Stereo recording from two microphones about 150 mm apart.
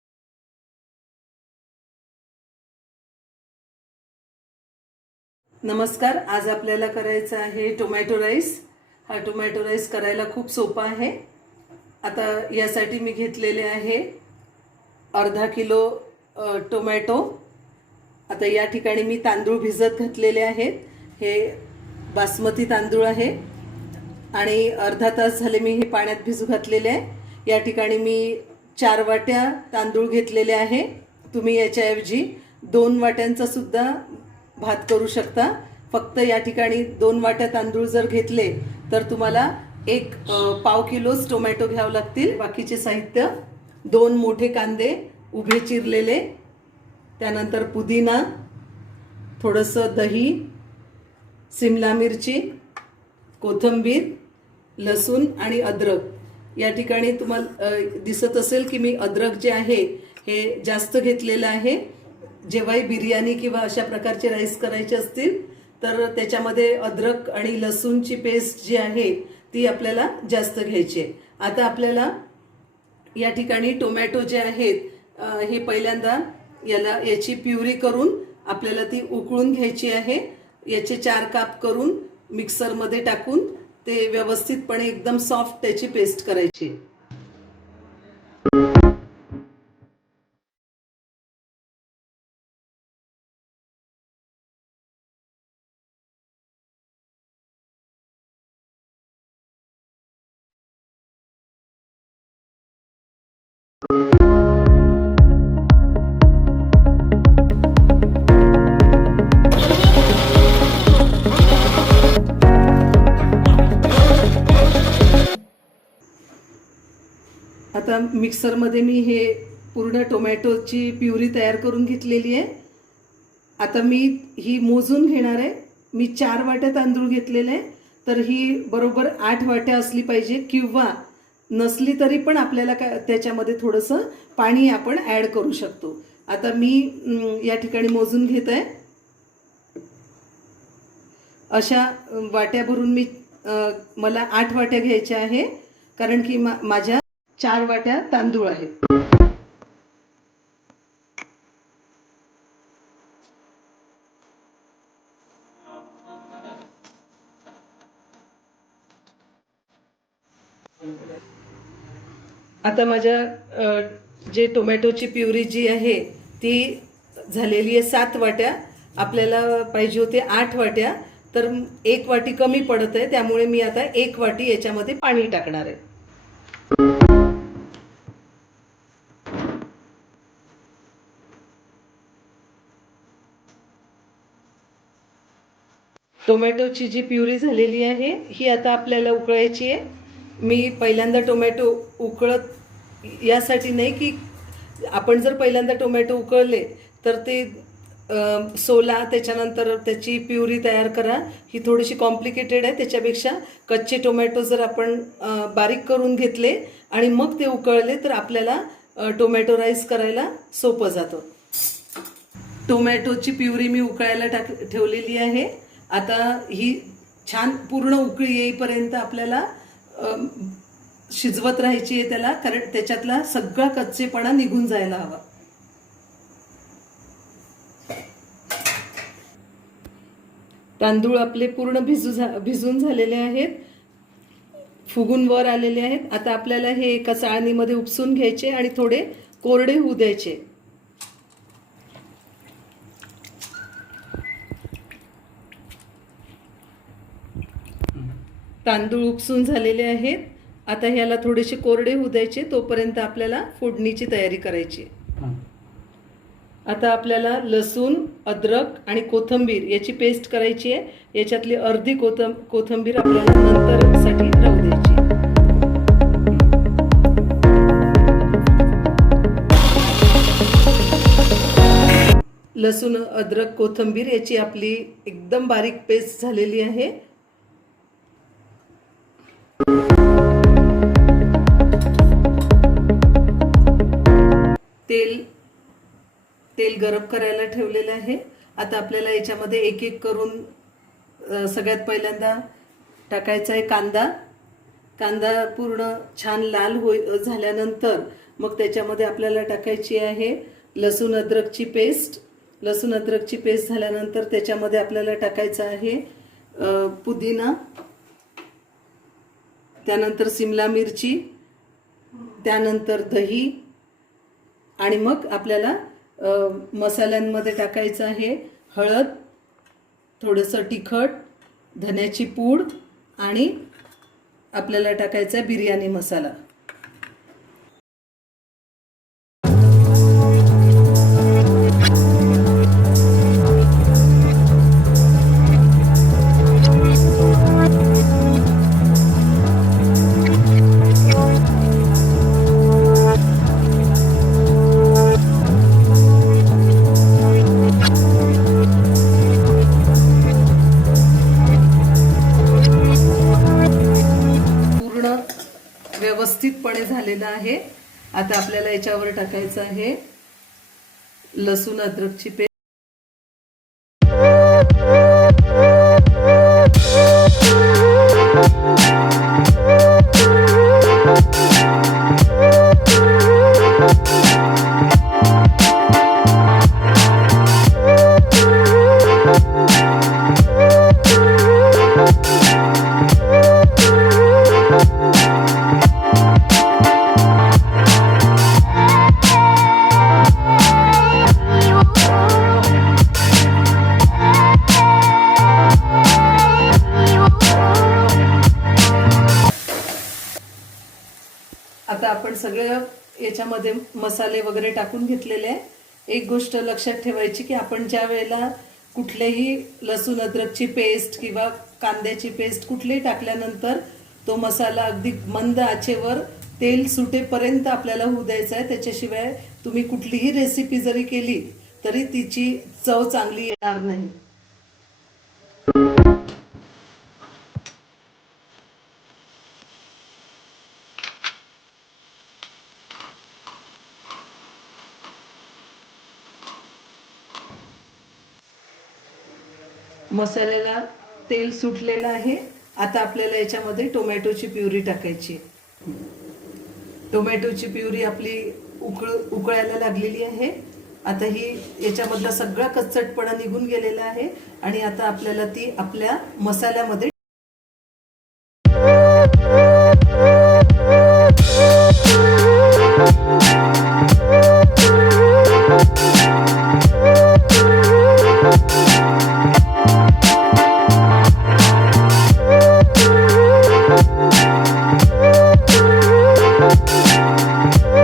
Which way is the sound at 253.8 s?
5° left (ahead or behind).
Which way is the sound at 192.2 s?
55° right (ahead or behind).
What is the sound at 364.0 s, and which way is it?
Music, 5° left (ahead or behind).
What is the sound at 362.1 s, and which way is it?
Speech, 90° right.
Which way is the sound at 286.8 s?
60° right (ahead or behind).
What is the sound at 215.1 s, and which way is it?
A woman's voice, 50° right (ahead or behind).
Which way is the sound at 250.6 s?
50° right (ahead or behind).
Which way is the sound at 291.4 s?
65° right (ahead or behind).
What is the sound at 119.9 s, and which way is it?
Speech, 55° right (ahead or behind).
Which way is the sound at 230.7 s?
65° right (ahead or behind).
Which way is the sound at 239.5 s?
70° right (ahead or behind).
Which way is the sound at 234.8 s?
75° right (ahead or behind).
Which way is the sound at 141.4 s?
50° right (ahead or behind).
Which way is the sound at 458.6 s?
5° left (ahead or behind).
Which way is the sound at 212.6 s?
45° right (ahead or behind).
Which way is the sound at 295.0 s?
55° right (ahead or behind).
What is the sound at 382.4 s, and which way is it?
Music, centre (ahead or behind).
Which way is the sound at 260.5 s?
50° right (ahead or behind).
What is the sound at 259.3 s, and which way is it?
A woman's voice, 10° left (ahead or behind).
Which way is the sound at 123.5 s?
55° right (ahead or behind).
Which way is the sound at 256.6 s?
45° right (ahead or behind).